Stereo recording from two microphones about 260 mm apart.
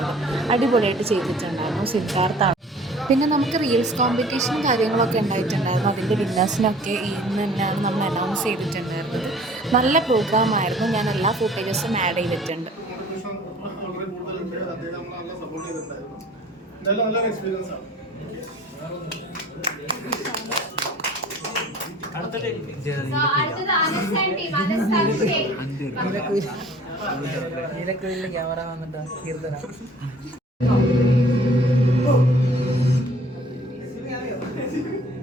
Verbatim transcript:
അടിപൊളിയായിട്ട് ചെയ്തിട്ടുണ്ടായിരുന്നു സിദ്ധാർത്ഥാണ്. പിന്നെ നമുക്ക് റീൽസ് കോമ്പറ്റീഷനും കാര്യങ്ങളൊക്കെ ഉണ്ടായിട്ടുണ്ടായിരുന്നു. അതിൻ്റെ വിന്നേഴ്സിനൊക്കെ ഇന്ന് തന്നെയാണ് നമ്മൾ അനൗൺസ് ചെയ്തിട്ടുണ്ടായിരുന്നത്. നല്ല പ്രോഗ്രാമായിരുന്നു. ഞാൻ എല്ലാ ഫുട്ടേജസും ആഡ് ചെയ്തിട്ടുണ്ട്. ക്യാമറ വന്നിട്ട് കീർത്തന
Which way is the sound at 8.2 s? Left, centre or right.
Centre.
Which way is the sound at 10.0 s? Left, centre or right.
Centre.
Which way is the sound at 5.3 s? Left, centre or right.
Right.